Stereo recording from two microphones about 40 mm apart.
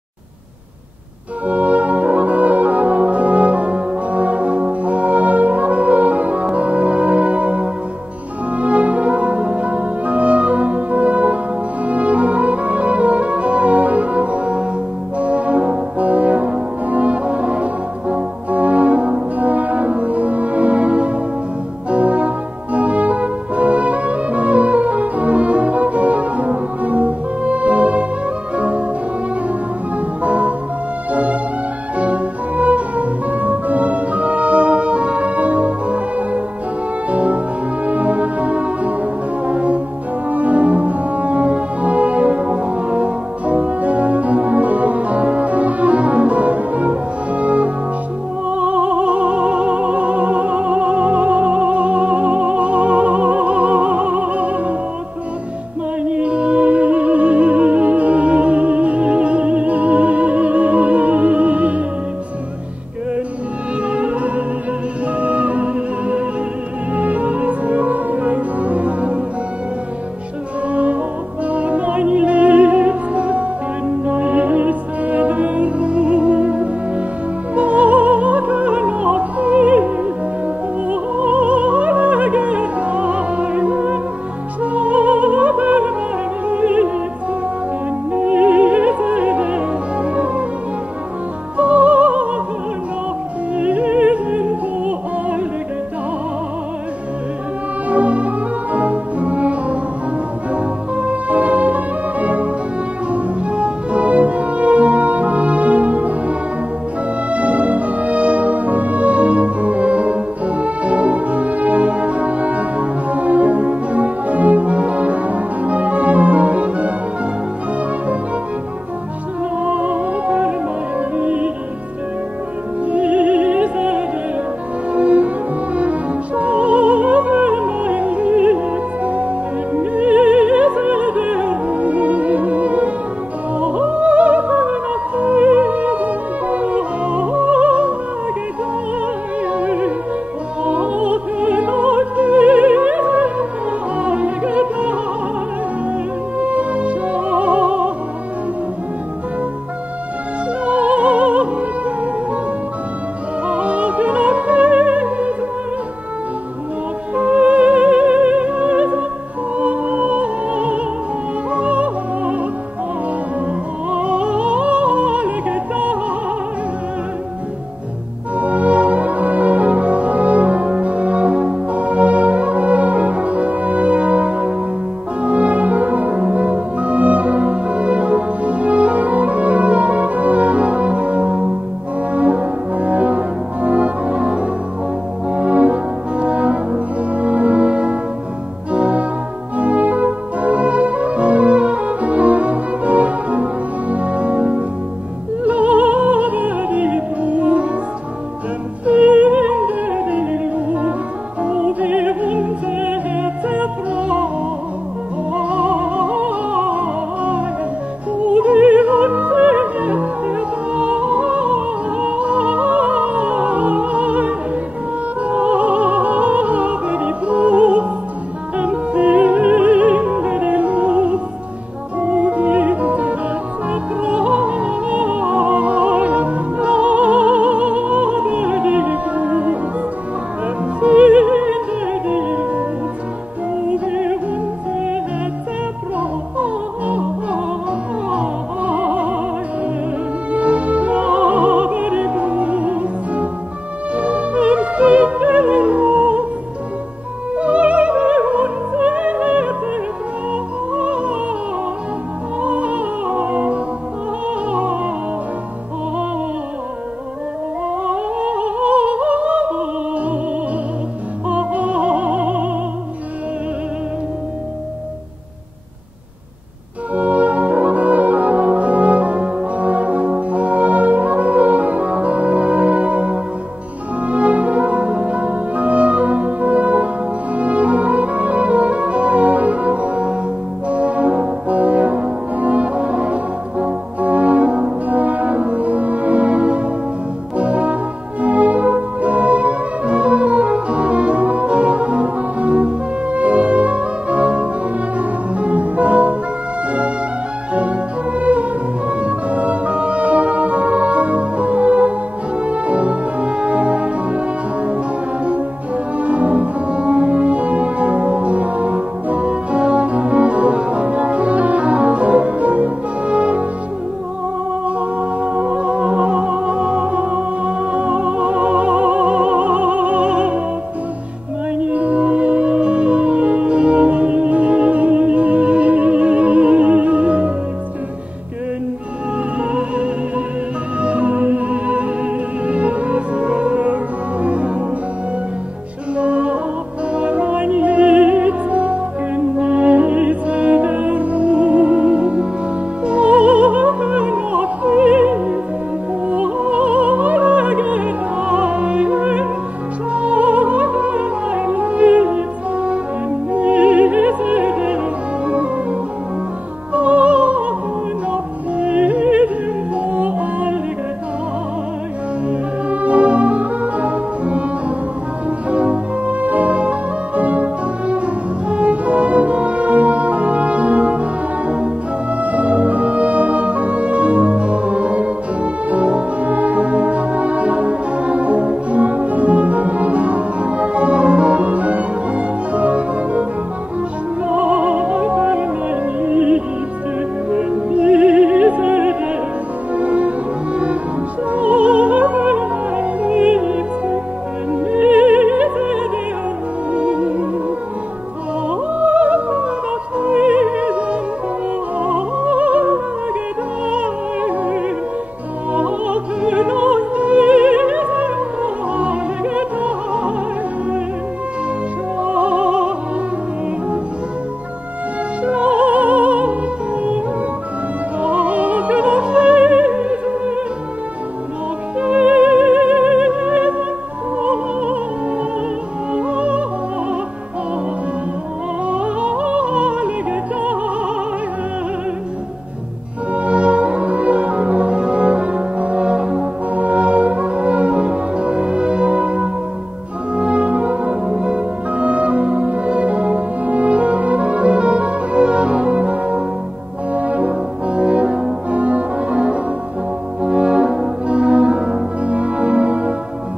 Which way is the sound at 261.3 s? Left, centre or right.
Right.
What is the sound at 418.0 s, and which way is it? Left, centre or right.
Opera, right.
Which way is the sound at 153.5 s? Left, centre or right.
Right.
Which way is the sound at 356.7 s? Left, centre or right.
Right.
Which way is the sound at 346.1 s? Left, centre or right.
Right.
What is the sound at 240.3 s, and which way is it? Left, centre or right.
Opera, right.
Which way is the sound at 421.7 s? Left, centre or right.
Right.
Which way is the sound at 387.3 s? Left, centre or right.
Right.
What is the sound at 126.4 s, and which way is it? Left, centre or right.
Music, right.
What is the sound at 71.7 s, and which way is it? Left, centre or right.
Music, right.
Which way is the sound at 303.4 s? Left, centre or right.
Right.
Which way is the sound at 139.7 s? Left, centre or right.
Right.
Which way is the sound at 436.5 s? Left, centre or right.
Right.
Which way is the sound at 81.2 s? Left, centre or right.
Right.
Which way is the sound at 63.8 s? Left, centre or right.
Right.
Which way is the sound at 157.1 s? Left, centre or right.
Right.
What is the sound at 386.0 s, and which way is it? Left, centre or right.
Music, right.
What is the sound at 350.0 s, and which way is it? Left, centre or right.
Music, right.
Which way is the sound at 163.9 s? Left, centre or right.
Right.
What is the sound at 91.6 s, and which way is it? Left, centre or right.
Music, right.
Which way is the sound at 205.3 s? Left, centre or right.
Right.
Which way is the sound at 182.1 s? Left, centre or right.
Right.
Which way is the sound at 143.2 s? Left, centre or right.
Right.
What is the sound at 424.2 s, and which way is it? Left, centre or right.
Opera, right.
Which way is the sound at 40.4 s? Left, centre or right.
Right.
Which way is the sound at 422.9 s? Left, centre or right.
Right.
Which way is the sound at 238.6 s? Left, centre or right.
Right.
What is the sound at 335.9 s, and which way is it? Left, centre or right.
Music, right.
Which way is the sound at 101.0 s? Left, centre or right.
Right.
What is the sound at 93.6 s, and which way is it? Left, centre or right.
Music, right.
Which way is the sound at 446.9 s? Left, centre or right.
Right.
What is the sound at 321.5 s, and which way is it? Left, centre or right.
Music, right.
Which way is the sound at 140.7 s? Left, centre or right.
Right.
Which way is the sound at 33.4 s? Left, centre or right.
Right.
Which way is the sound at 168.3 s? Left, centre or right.
Right.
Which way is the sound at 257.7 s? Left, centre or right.
Right.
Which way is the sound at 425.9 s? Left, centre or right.
Right.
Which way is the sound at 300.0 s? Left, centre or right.
Right.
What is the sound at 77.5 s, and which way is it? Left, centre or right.
Music, right.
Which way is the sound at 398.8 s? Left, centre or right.
Right.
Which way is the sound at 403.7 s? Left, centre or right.
Right.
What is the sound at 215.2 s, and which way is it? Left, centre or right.
Opera, right.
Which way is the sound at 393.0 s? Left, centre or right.
Right.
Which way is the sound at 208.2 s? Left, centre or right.
Right.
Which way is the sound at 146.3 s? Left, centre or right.
Right.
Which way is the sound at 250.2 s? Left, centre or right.
Right.